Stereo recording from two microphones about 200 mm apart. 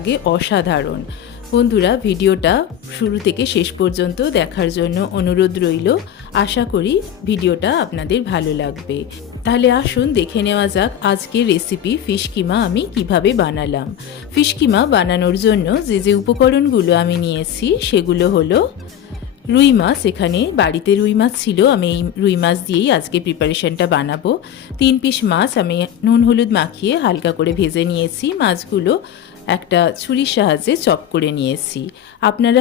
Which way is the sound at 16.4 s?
60° left (ahead or behind).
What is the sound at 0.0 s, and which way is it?
Speech, 60° left (ahead or behind).